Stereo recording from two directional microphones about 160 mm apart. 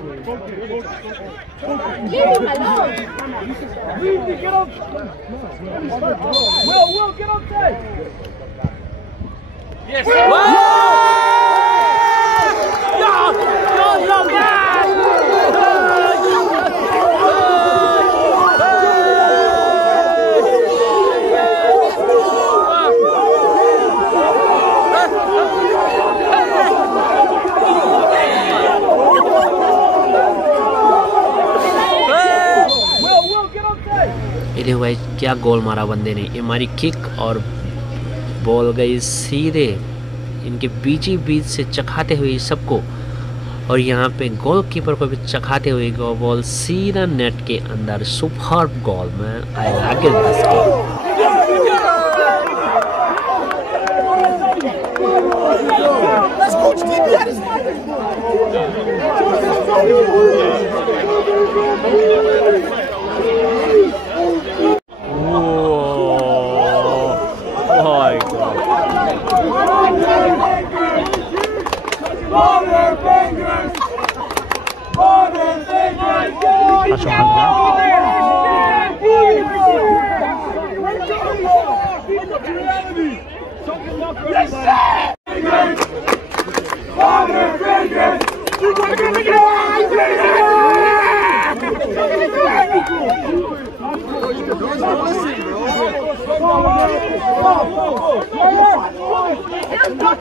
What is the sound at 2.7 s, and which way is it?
Speech, 50° right (ahead or behind).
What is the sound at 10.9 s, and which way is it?
Run, 10° left (ahead or behind).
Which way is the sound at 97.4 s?
35° right (ahead or behind).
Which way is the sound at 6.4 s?
30° right (ahead or behind).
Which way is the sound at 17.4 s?
5° left (ahead or behind).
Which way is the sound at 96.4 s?
35° right (ahead or behind).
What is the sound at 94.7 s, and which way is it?
Chatter, 20° right (ahead or behind).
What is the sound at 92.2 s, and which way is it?
Chatter, 5° left (ahead or behind).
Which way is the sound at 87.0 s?
5° left (ahead or behind).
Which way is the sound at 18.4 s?
20° left (ahead or behind).